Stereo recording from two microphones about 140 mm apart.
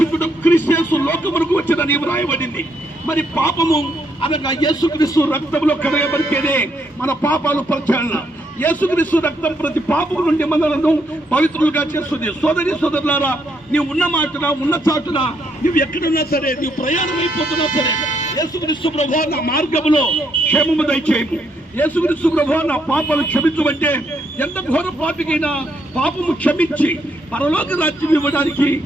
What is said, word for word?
Christians లోకమునకు వచ్చేదని వ్రాయబడింది. మరి పాపము అనగా యేసుక్రీస్తు రక్తంలో కడగబడితేనే మన పాపాలు ప్రక్షాళన. యేసుక్రీస్తు రక్తం ప్రతి పాపము నుండి మనలను పవిత్రులుగా చేస్తుంది. సోదరి సోదరులారా, నీవు ఉన్న మాటన ఉన్న చాటున నువ్వు ఎక్కడున్నా సరే, నువ్వు ప్రయాణం అయిపోతున్నా సరే, యేసుక్రీస్తు ప్రభువా నా మార్గములో క్షేమము దయచేయము, యేసుక్రీస్తు ప్రభువా నా పాపాలు క్షమించమంటే ఎంత ఘోర పాపికైనా పాపము క్షమించి పరలోక రాజ్యం ఇవ్వడానికి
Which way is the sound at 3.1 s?
15° left (ahead or behind).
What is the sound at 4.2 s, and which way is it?
A man's voice, 35° left (ahead or behind).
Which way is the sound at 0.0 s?
10° left (ahead or behind).